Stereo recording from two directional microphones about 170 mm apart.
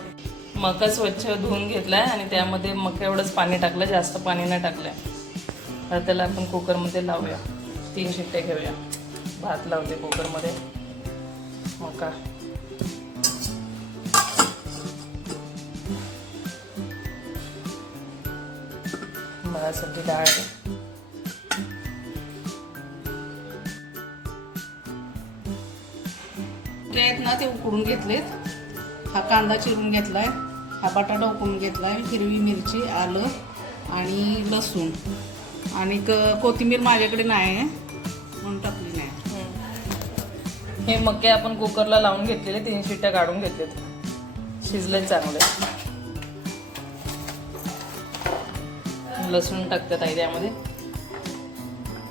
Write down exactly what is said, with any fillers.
मका स्वच्छ धुवून घेतलाय आणि त्यामध्ये मका एवढंच पाणी टाकलं, जास्त पाणी नाही टाकलंय. तर त्याला आपण कुकरमध्ये लावूया, तीन शिट्ट्या घेऊया. भात लावते कुकरमध्ये. मका भातासाठी डाळ, जे आहेत ना ते उकडून घेतलेत. हा कांदा चिरून घेतलाय, हा बटाटा उकडून घेतलाय, हिरवी मिरची, आलं आणि लसूण आणि कोथिंबीर माझ्याकडे नाही आहे म्हणून टाकली नाही. हे मके आपण कुकरला लावून घेतलेले, तीन शिट्ट्या काढून घेतलेत, शिजले चांगले. लसूण टाकतात आहे त्यामध्ये.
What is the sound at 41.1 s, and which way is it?
Speech, 10° left (ahead or behind).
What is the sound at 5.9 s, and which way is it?
A woman's voice, 5° right (ahead or behind).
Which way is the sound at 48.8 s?
Centre (ahead or behind).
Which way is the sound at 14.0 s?
Centre (ahead or behind).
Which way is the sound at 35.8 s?
45° right (ahead or behind).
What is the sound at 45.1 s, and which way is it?
Speech, 10° left (ahead or behind).